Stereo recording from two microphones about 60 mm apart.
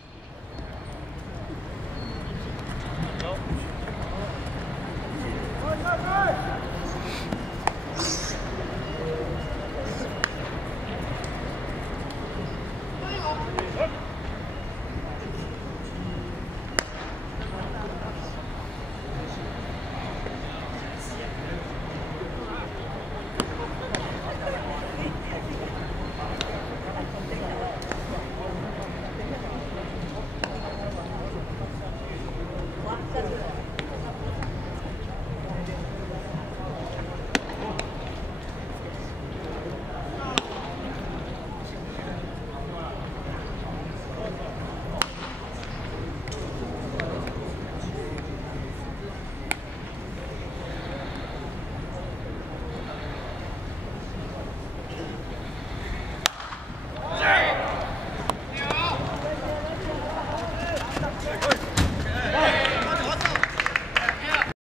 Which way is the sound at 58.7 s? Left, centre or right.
Centre.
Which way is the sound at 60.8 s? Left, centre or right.
Centre.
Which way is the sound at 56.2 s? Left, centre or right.
Centre.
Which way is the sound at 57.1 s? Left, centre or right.
Right.